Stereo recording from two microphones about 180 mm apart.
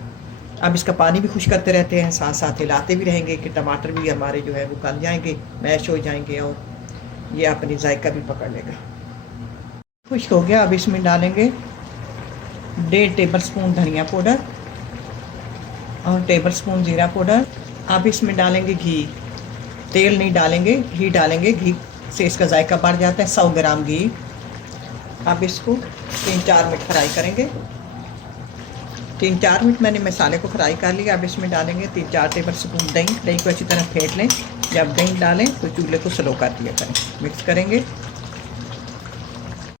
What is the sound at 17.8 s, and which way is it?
Speech, 45° left (ahead or behind).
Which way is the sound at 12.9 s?
35° left (ahead or behind).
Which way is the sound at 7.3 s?
60° left (ahead or behind).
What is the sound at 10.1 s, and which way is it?
Speech, 35° left (ahead or behind).